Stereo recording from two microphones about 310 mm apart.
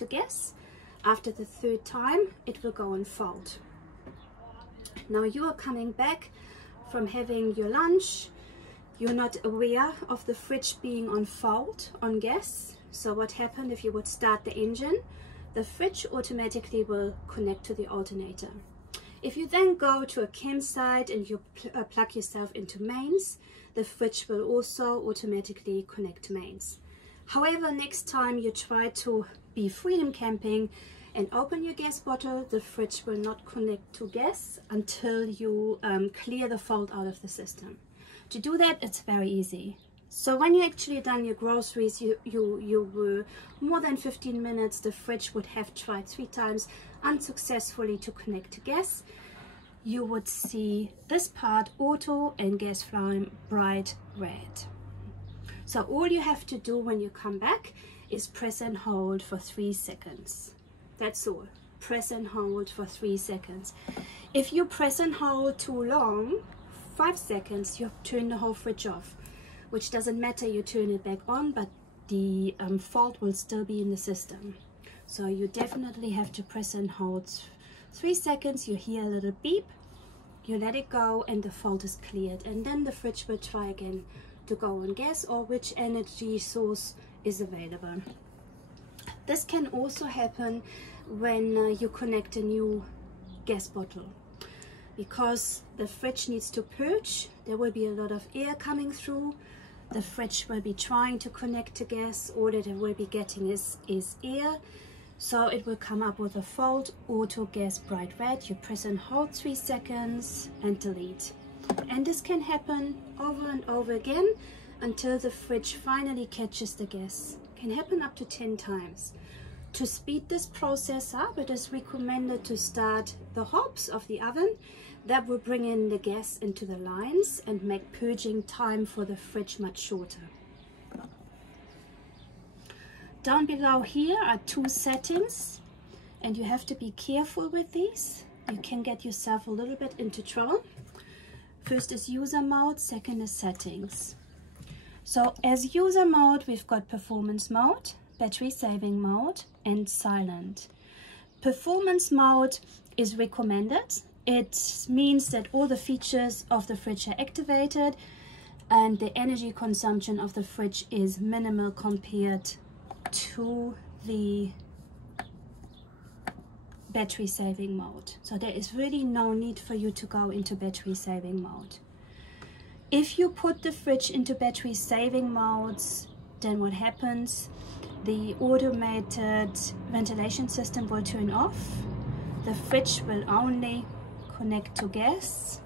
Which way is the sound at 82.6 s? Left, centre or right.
Right.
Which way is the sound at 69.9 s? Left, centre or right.
Right.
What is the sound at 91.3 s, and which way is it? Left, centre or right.
A woman's voice, right.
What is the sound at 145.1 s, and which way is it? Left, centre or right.
Speech, centre.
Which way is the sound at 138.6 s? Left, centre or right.
Right.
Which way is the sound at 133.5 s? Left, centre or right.
Right.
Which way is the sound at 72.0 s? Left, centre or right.
Right.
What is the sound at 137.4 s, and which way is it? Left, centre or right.
A woman's voice, right.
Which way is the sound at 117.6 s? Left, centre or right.
Right.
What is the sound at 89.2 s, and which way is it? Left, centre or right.
A woman's voice, right.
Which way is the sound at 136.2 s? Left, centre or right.
Right.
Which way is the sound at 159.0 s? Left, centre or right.
Right.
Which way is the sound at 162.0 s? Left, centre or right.
Right.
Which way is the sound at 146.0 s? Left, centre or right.
Right.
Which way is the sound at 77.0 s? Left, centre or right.
Centre.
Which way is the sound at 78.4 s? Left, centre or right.
Right.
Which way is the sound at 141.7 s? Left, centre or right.
Right.